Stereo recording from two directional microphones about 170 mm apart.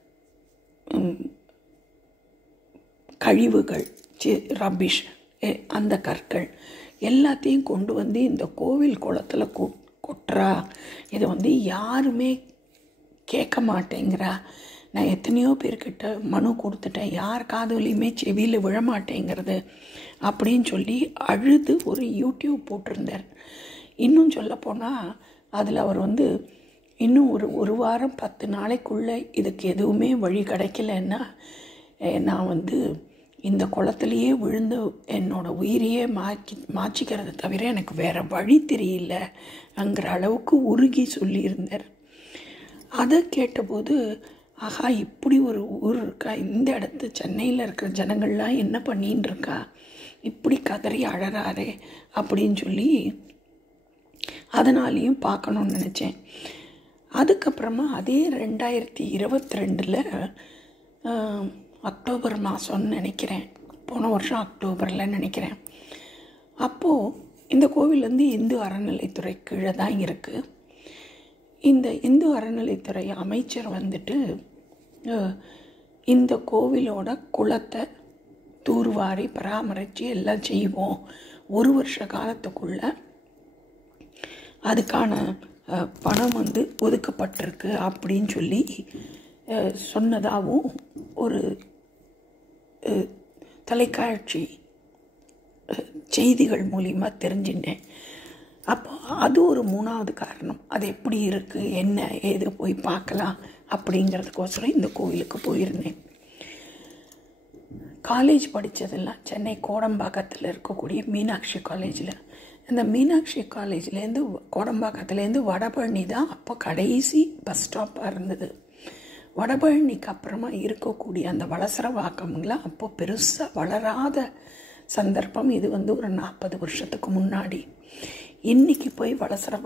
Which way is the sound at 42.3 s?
Centre (ahead or behind).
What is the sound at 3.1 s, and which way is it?
Speech, 5° right (ahead or behind).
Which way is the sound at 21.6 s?
Centre (ahead or behind).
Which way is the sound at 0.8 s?
5° right (ahead or behind).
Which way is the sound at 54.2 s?
Centre (ahead or behind).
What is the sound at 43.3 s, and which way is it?
A woman's voice, centre (ahead or behind).